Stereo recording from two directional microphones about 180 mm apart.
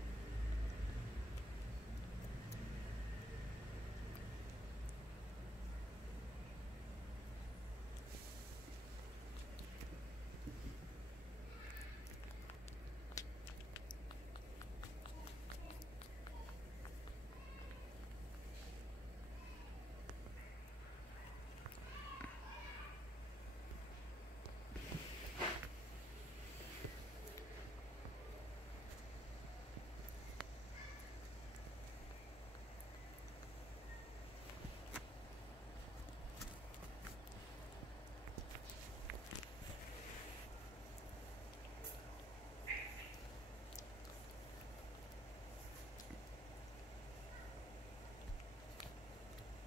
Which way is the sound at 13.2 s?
20° left (ahead or behind).